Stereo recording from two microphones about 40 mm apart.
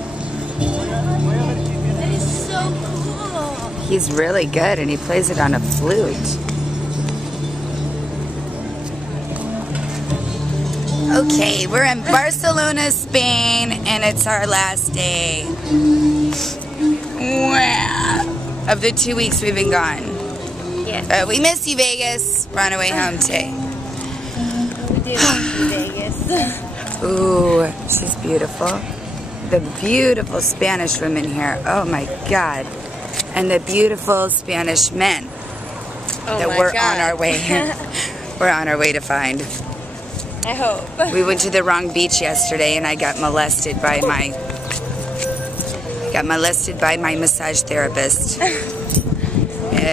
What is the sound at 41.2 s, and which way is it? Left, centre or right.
Speech, centre.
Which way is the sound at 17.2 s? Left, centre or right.
Centre.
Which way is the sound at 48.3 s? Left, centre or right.
Left.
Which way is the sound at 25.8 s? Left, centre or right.
Left.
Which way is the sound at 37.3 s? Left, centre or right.
Centre.